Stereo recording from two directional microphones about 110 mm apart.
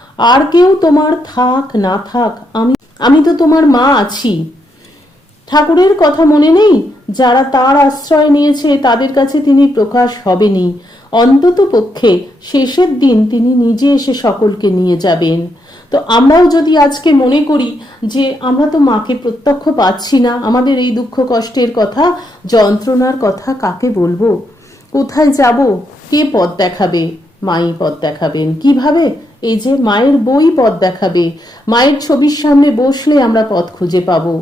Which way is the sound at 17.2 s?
40° left (ahead or behind).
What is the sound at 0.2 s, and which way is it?
A woman's voice, 40° left (ahead or behind).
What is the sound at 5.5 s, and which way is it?
A woman's voice, 40° left (ahead or behind).